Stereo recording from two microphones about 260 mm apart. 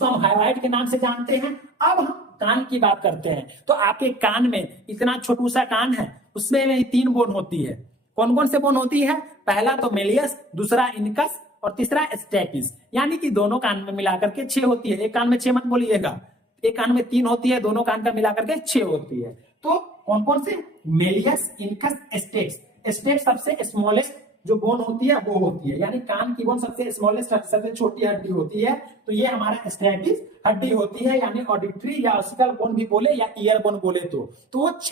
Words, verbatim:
Hyoid के नाम से जानते हैं। अब हम कान की बात करते हैं, तो आपके कान में इतना छोटू सा कान है, उसमें तीन बोन होती है। कौन कौन से बोन होती है? पहला तो मेलियस, दूसरा इनकस और तीसरा स्टेपिस, यानी कि दोनों कान में मिलाकर के छह होती है। एक कान में छह मत बोलिएगा, एक कान में तीन होती है, दोनों कान का मिलाकर के छह होती है। तो कौन कौन से? Méliès, incus, steps. स्टेप्स सबसे स्मॉलेस्ट जो बोन होती है वो होती है, यानी कान की बोन सबसे स्मॉलेस्ट, सबसे छोटी हड्डी होती है, तो ये हमारा स्टेपिस हड्डी होती है, यानी ऑडिटरी या ऑसिकल बोन भी बोले या ईयर बोन बोले तो तो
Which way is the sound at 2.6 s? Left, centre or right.
Centre.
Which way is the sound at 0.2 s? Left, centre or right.
Right.